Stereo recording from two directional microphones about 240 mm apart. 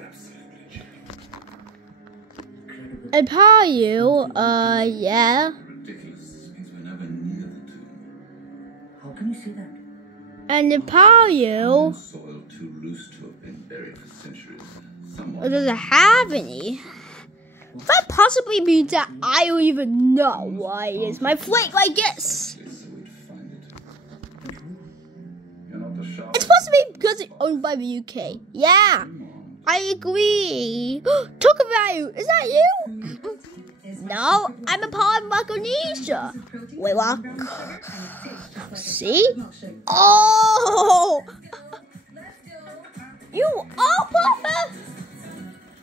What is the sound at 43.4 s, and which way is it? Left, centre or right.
A woman's voice, centre.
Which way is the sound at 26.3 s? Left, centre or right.
Centre.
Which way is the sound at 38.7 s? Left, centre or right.
Centre.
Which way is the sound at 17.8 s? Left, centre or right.
Centre.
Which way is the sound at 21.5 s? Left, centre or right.
Centre.